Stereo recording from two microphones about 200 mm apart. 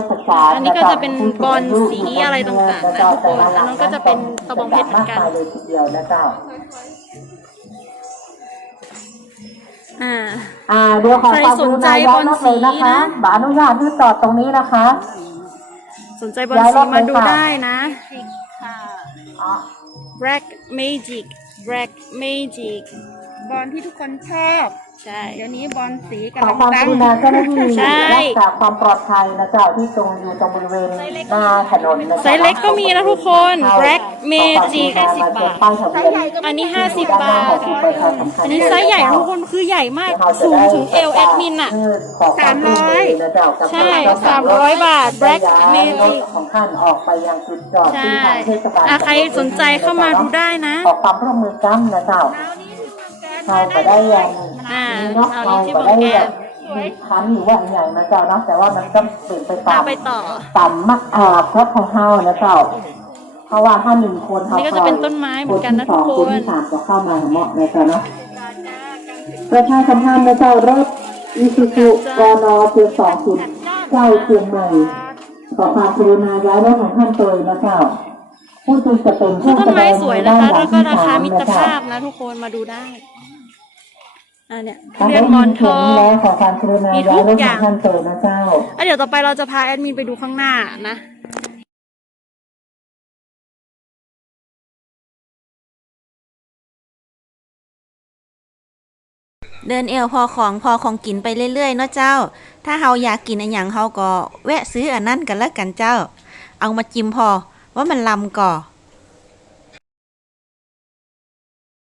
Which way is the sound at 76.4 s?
30° right (ahead or behind).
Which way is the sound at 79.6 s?
5° right (ahead or behind).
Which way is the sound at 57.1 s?
40° left (ahead or behind).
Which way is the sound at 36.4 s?
Centre (ahead or behind).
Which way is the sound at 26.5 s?
50° left (ahead or behind).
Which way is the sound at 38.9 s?
10° right (ahead or behind).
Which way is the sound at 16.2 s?
10° left (ahead or behind).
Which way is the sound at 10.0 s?
20° left (ahead or behind).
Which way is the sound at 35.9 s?
15° right (ahead or behind).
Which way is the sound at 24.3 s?
55° left (ahead or behind).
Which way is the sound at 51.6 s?
25° left (ahead or behind).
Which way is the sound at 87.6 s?
40° left (ahead or behind).